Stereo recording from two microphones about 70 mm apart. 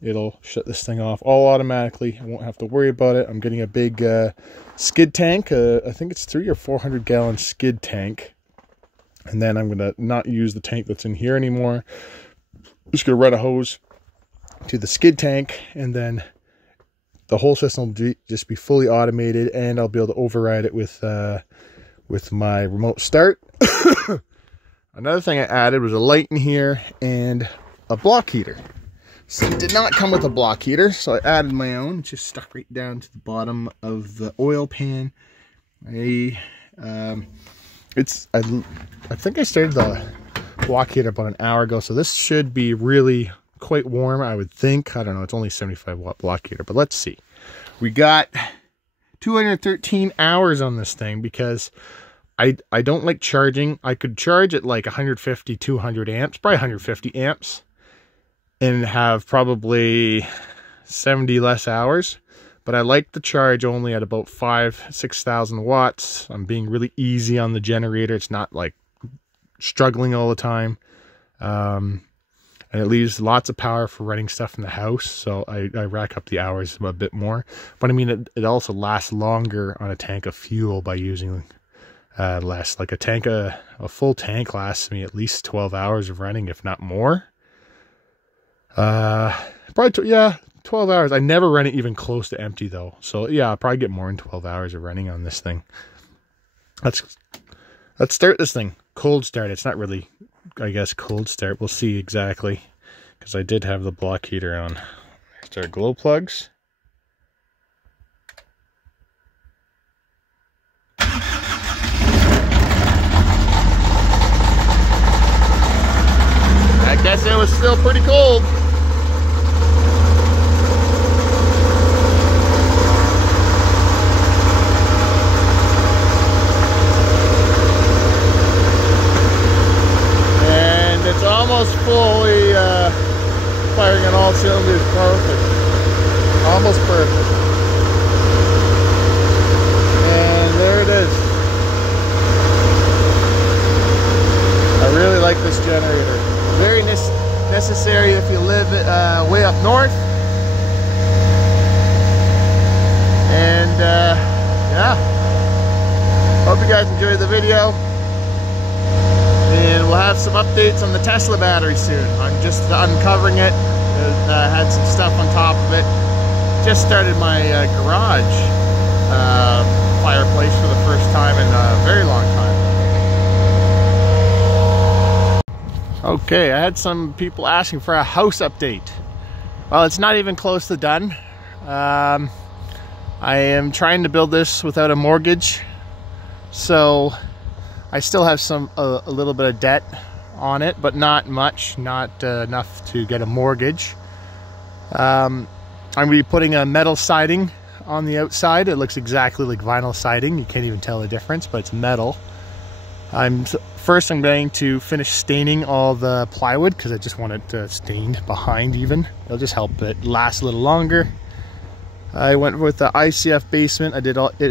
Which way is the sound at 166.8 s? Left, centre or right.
Left.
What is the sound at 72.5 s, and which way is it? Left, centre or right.
Speech, left.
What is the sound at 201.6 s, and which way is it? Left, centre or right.
A man's voice, left.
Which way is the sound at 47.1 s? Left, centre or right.
Left.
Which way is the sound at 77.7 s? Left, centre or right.
Left.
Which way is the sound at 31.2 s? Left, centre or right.
Left.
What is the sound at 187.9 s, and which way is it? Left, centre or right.
Speech, left.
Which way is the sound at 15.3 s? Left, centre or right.
Left.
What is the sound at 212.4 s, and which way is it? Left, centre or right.
Speech, left.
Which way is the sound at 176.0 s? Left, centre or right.
Left.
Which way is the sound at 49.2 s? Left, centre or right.
Centre.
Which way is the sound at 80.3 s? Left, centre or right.
Left.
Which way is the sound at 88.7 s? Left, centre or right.
Left.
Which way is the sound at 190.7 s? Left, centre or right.
Left.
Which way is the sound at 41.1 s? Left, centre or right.
Left.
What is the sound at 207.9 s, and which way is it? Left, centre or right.
Speech, left.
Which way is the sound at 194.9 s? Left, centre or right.
Left.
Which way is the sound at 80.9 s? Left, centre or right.
Left.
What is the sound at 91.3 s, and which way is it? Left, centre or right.
Speech, left.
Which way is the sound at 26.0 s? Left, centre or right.
Left.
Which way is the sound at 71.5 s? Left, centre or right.
Left.